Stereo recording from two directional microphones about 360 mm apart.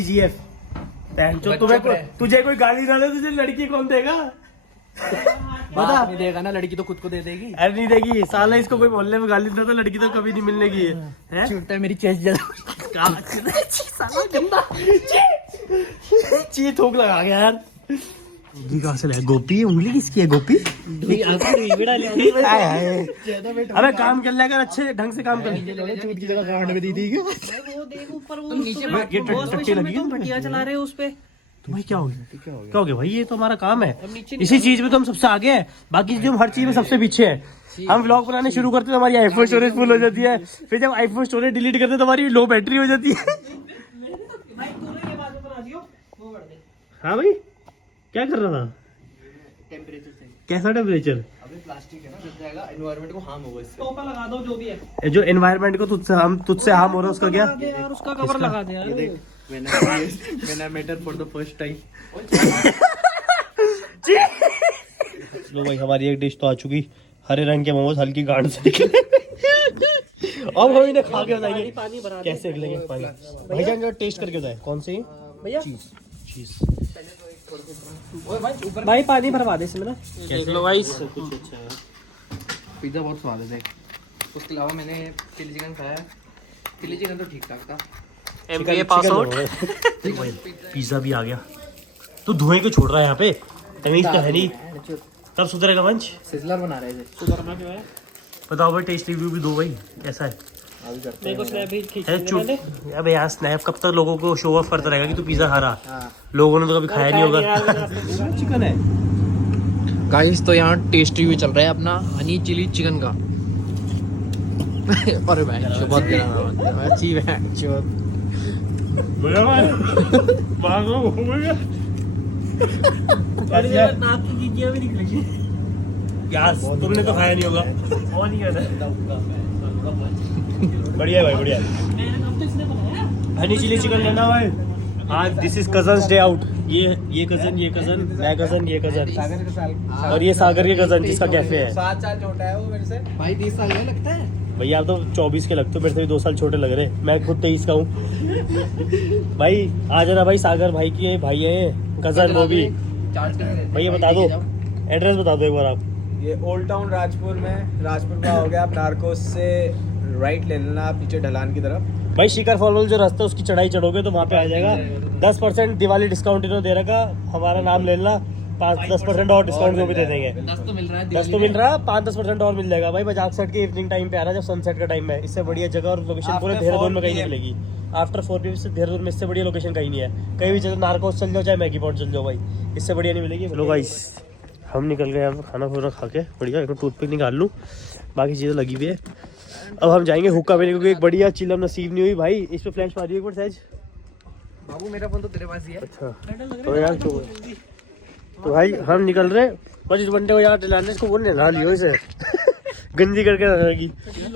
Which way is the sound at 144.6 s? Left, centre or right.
Centre.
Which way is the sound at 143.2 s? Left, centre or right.
Left.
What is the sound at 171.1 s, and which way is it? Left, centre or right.
A man's voice, centre.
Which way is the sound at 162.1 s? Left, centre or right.
Centre.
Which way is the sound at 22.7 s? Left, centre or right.
Centre.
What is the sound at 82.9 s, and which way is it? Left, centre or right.
Speech, left.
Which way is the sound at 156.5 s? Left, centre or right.
Centre.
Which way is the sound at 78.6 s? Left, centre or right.
Centre.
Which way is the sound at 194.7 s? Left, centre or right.
Centre.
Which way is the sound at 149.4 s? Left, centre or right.
Centre.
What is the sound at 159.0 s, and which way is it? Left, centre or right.
Speech, centre.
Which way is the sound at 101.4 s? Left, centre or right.
Right.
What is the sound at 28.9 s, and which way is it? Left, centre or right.
Speech, centre.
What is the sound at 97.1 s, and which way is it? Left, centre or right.
Speech, centre.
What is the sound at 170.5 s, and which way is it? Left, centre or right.
Speech, centre.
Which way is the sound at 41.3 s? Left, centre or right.
Centre.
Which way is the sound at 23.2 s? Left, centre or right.
Right.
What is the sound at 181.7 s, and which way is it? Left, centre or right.
Speech, centre.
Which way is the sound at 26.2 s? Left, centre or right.
Right.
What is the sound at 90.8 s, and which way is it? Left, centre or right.
Speech, centre.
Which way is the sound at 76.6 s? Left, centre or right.
Centre.